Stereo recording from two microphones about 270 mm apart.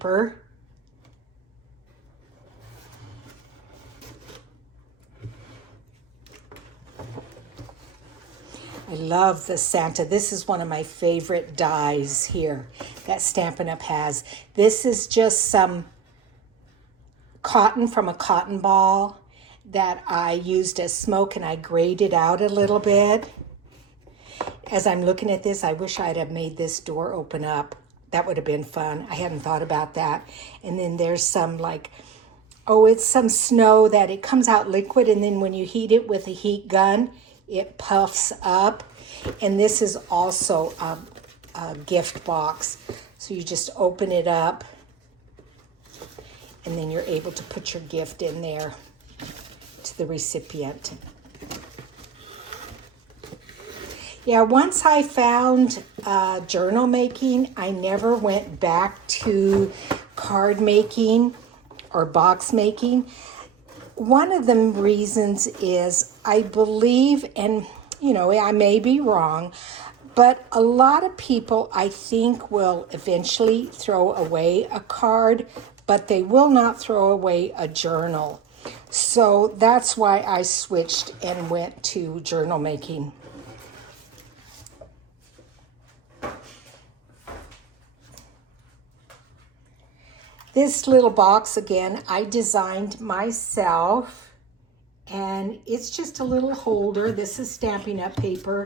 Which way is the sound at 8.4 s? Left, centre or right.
Centre.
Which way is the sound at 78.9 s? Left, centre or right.
Right.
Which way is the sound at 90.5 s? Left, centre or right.
Centre.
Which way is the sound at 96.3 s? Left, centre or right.
Centre.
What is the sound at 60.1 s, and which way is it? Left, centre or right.
A woman's voice, right.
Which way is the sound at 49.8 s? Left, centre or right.
Right.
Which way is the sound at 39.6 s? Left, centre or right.
Centre.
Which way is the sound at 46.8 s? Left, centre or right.
Right.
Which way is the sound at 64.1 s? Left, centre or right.
Right.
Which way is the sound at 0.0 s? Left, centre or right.
Centre.